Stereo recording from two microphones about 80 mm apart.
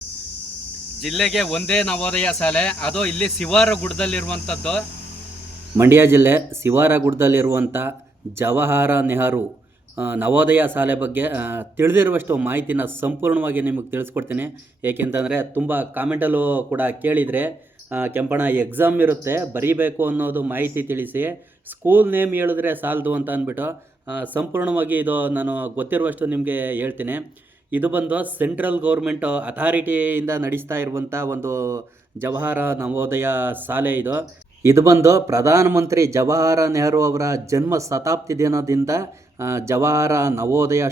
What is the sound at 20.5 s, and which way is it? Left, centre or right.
Speech, right.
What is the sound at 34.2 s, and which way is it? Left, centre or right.
Speech, right.